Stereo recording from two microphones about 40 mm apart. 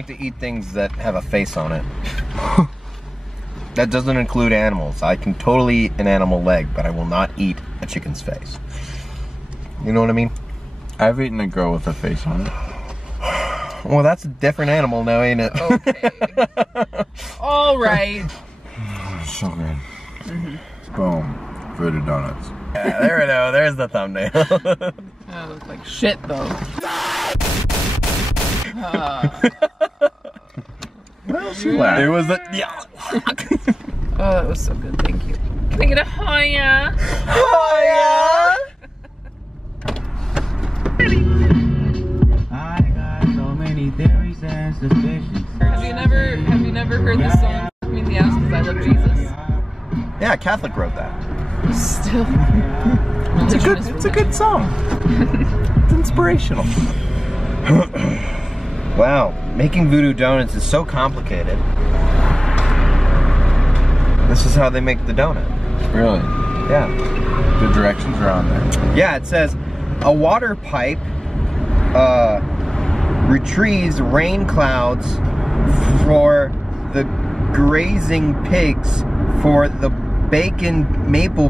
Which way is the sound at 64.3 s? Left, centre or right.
Centre.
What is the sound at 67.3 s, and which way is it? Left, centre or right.
Speech, centre.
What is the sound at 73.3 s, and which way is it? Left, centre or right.
Speech, centre.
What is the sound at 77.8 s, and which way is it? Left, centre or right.
Speech, centre.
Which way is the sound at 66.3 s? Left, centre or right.
Centre.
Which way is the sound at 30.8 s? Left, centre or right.
Centre.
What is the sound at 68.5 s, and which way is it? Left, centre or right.
Speech, centre.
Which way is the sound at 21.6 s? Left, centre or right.
Centre.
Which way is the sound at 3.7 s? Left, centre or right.
Centre.